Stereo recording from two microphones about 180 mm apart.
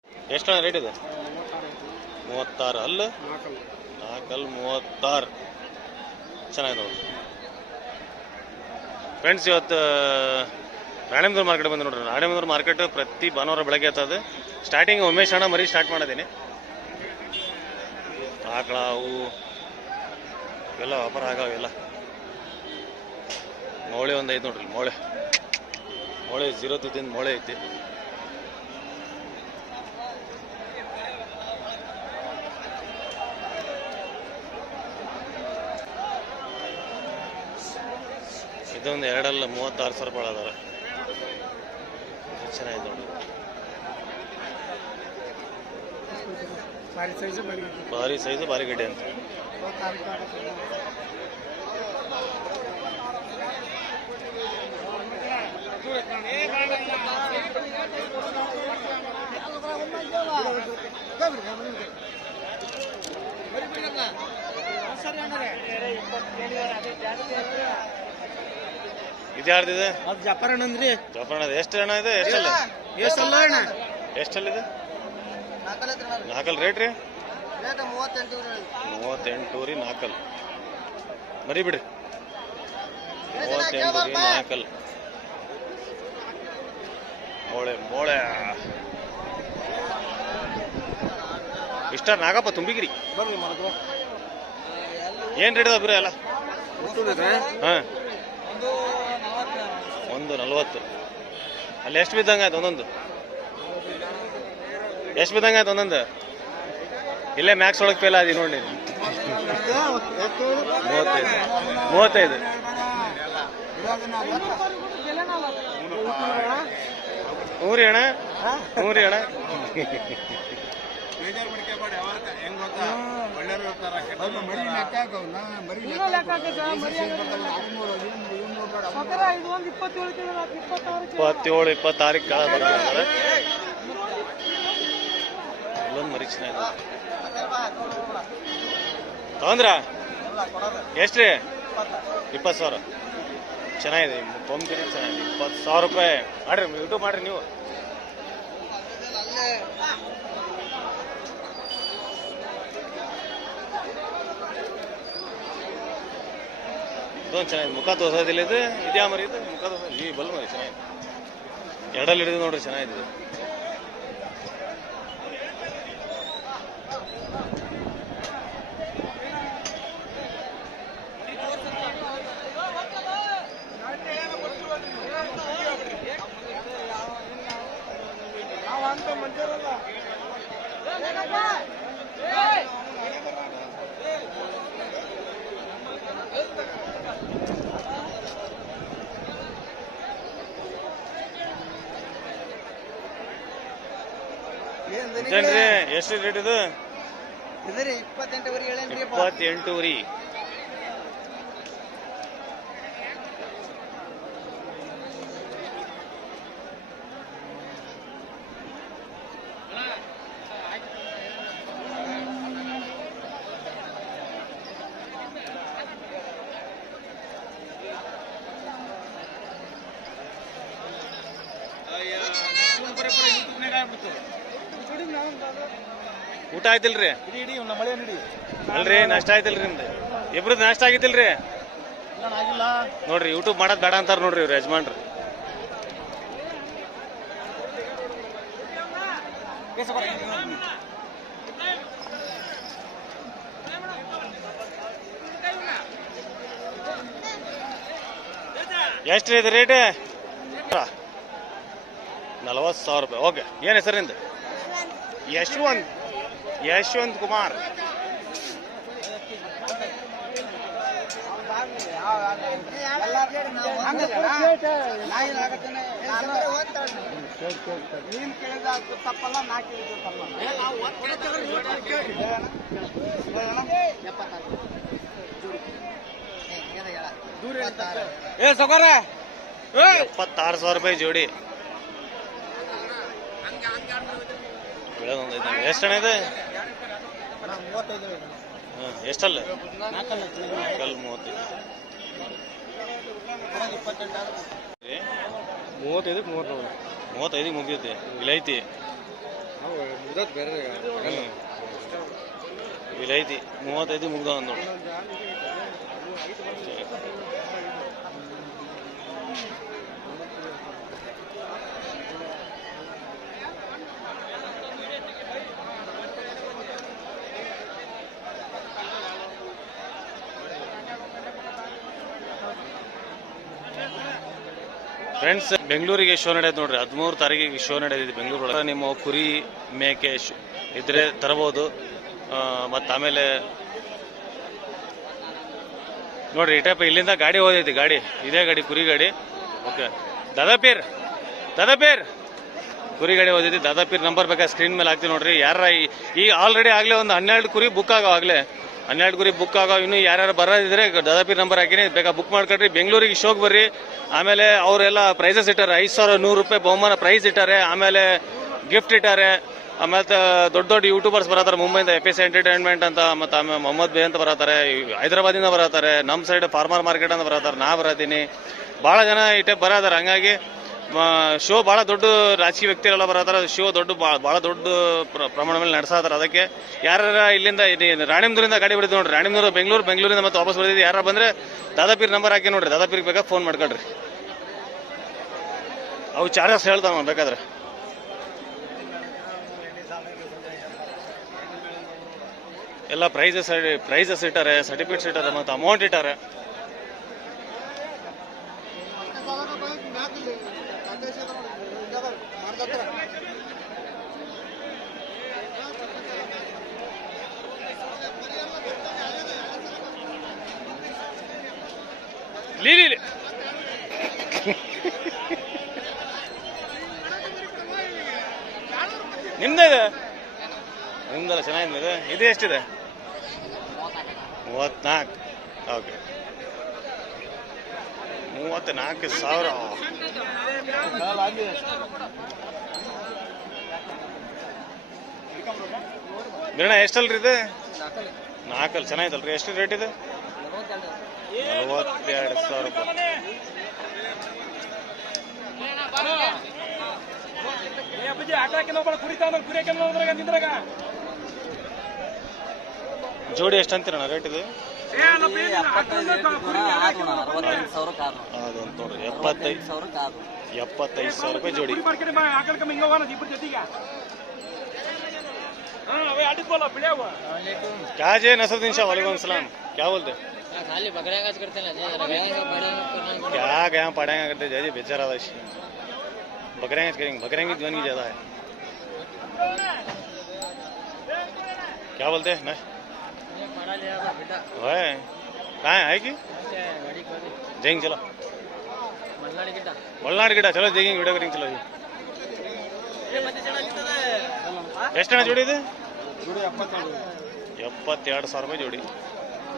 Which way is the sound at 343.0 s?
Centre (ahead or behind).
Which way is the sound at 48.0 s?
Centre (ahead or behind).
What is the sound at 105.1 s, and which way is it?
A man's voice, centre (ahead or behind).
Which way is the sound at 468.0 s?
Centre (ahead or behind).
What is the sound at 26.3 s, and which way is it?
A man's voice, centre (ahead or behind).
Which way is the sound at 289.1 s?
Centre (ahead or behind).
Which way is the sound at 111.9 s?
10° left (ahead or behind).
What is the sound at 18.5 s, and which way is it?
A man's voice, centre (ahead or behind).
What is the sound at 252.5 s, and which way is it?
A man's voice, 5° right (ahead or behind).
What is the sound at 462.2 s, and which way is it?
A man's voice, 55° left (ahead or behind).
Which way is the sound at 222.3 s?
65° left (ahead or behind).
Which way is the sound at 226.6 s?
5° right (ahead or behind).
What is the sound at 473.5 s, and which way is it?
A man's voice, 5° right (ahead or behind).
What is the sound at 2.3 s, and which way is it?
A man's voice, centre (ahead or behind).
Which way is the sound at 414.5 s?
5° left (ahead or behind).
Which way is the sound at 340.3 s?
Centre (ahead or behind).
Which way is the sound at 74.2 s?
Centre (ahead or behind).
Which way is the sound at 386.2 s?
10° left (ahead or behind).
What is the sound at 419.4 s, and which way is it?
Chatter, 5° right (ahead or behind).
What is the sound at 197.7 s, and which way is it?
Speech, centre (ahead or behind).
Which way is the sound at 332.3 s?
10° left (ahead or behind).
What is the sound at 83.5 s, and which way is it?
Speech, centre (ahead or behind).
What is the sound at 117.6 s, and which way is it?
Speech, 10° right (ahead or behind).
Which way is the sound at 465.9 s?
60° left (ahead or behind).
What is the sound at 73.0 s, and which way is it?
A man's voice, 65° left (ahead or behind).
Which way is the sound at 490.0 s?
Centre (ahead or behind).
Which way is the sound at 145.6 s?
5° left (ahead or behind).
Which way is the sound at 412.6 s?
Centre (ahead or behind).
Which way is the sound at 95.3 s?
Centre (ahead or behind).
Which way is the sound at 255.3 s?
Centre (ahead or behind).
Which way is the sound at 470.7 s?
35° left (ahead or behind).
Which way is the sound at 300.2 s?
55° left (ahead or behind).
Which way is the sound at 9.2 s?
5° left (ahead or behind).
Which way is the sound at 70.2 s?
65° left (ahead or behind).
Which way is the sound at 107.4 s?
Centre (ahead or behind).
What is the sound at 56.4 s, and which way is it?
Speech, 50° left (ahead or behind).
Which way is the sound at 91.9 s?
Centre (ahead or behind).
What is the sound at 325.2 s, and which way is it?
A man's voice, centre (ahead or behind).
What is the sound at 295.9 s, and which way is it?
Speech, 50° left (ahead or behind).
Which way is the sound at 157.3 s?
Centre (ahead or behind).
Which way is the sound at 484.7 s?
5° right (ahead or behind).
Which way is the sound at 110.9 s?
Centre (ahead or behind).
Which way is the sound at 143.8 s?
Centre (ahead or behind).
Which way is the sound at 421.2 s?
10° right (ahead or behind).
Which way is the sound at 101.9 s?
Centre (ahead or behind).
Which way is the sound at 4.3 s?
Centre (ahead or behind).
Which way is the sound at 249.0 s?
Centre (ahead or behind).